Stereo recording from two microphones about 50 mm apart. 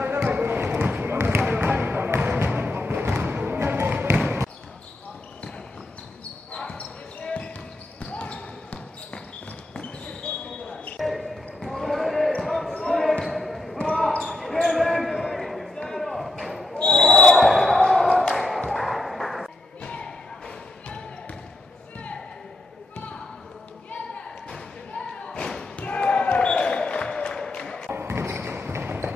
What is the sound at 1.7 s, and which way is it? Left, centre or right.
Music, right.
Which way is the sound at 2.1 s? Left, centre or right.
Right.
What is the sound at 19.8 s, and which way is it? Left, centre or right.
Basketball bounce, left.